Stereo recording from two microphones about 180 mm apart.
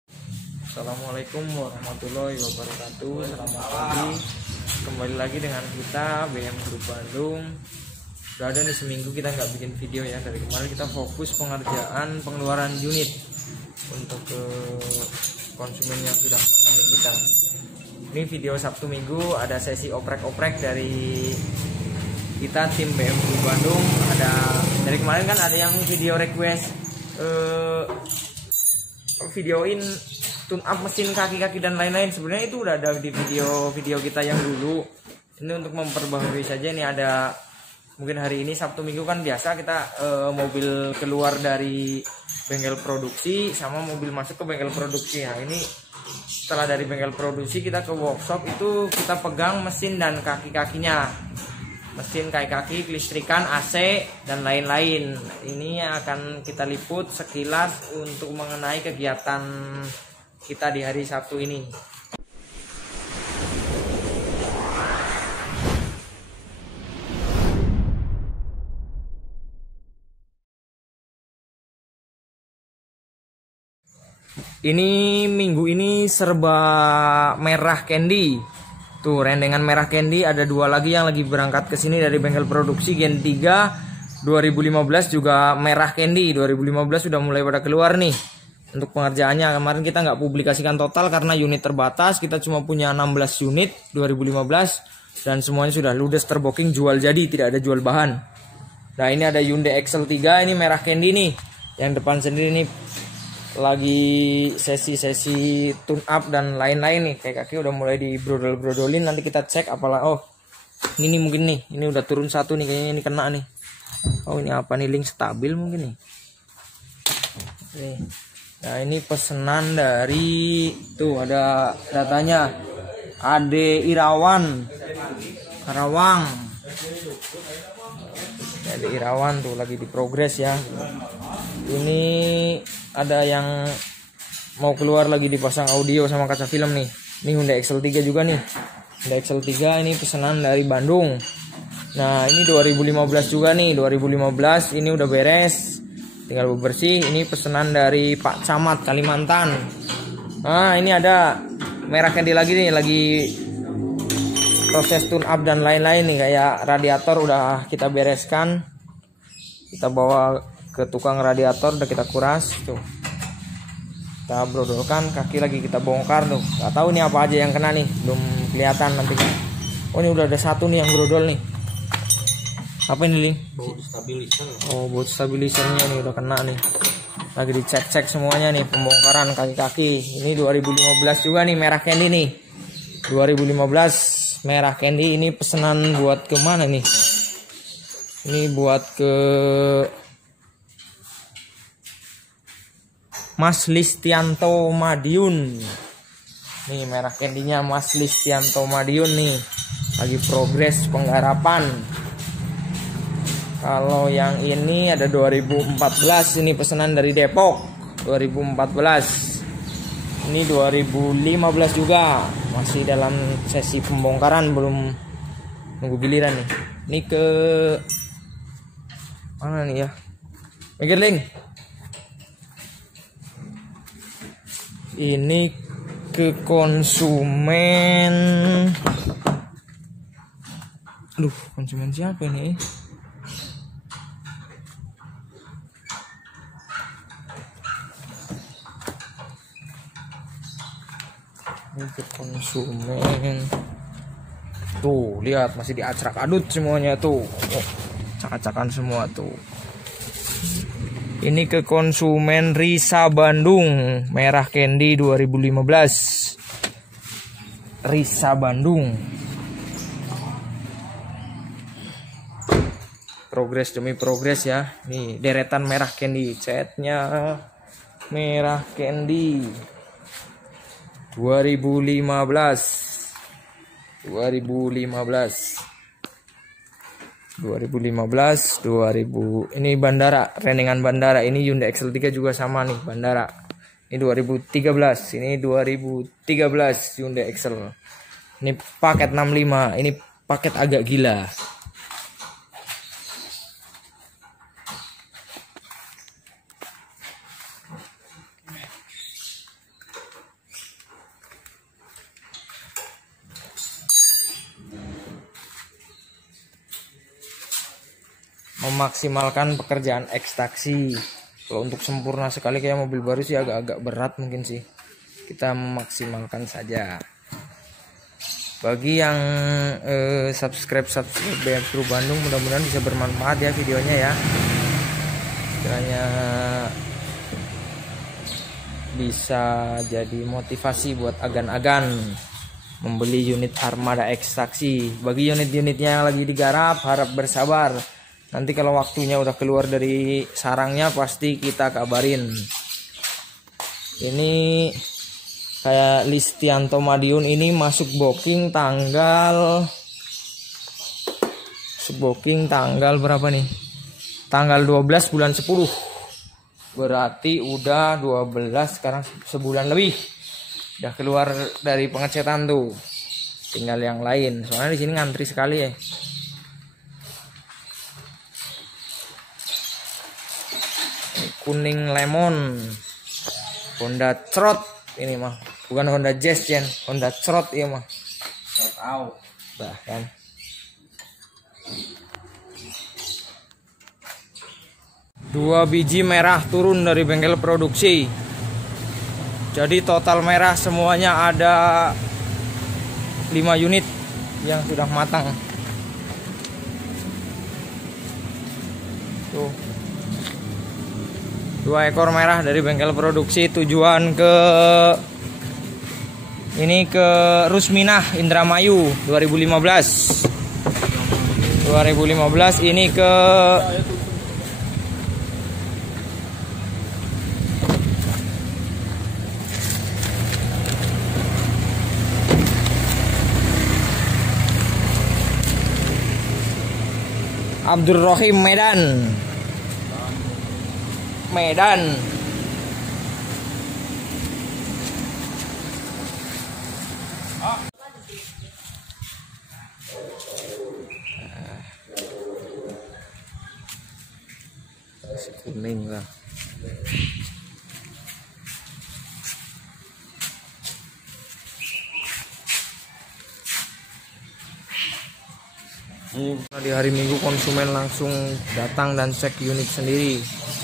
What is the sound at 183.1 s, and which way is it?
Speech, 25° left (ahead or behind).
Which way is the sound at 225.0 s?
20° left (ahead or behind).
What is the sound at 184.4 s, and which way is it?
Speech, 30° left (ahead or behind).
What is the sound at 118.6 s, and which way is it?
Mantra, 20° left (ahead or behind).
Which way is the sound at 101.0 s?
35° left (ahead or behind).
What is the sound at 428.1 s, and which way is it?
Speech, 20° left (ahead or behind).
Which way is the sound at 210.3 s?
20° left (ahead or behind).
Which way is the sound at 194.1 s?
15° left (ahead or behind).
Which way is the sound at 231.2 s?
40° left (ahead or behind).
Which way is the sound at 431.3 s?
Centre (ahead or behind).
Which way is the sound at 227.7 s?
20° left (ahead or behind).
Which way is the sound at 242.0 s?
15° right (ahead or behind).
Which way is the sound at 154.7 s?
10° left (ahead or behind).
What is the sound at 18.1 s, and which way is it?
Speech, 10° left (ahead or behind).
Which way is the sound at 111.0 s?
30° left (ahead or behind).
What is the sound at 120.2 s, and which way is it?
Mantra, 30° left (ahead or behind).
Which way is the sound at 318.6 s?
10° left (ahead or behind).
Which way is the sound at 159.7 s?
10° left (ahead or behind).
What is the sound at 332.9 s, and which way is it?
Speech, 5° right (ahead or behind).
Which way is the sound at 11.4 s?
5° left (ahead or behind).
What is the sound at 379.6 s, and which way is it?
Speech, 10° left (ahead or behind).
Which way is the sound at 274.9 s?
10° left (ahead or behind).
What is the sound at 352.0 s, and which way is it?
A man's voice, 25° left (ahead or behind).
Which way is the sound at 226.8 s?
Centre (ahead or behind).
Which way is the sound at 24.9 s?
15° left (ahead or behind).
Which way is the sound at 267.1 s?
10° right (ahead or behind).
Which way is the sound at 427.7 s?
35° left (ahead or behind).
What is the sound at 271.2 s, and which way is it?
Speech, 10° left (ahead or behind).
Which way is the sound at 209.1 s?
25° left (ahead or behind).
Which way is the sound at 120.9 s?
20° left (ahead or behind).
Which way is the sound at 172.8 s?
30° left (ahead or behind).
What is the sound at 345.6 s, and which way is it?
A man's voice, 30° left (ahead or behind).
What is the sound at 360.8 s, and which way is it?
Speech, centre (ahead or behind).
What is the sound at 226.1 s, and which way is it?
Speech, 35° left (ahead or behind).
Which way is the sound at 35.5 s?
10° left (ahead or behind).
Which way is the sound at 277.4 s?
20° left (ahead or behind).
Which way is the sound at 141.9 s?
25° left (ahead or behind).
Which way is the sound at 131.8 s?
25° left (ahead or behind).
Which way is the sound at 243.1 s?
35° right (ahead or behind).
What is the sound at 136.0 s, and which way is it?
Speech, 10° left (ahead or behind).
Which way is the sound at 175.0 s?
10° left (ahead or behind).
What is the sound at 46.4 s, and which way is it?
A man's voice, 10° left (ahead or behind).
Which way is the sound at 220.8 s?
25° left (ahead or behind).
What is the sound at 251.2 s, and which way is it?
Speech, 10° left (ahead or behind).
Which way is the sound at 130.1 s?
20° left (ahead or behind).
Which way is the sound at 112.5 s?
20° left (ahead or behind).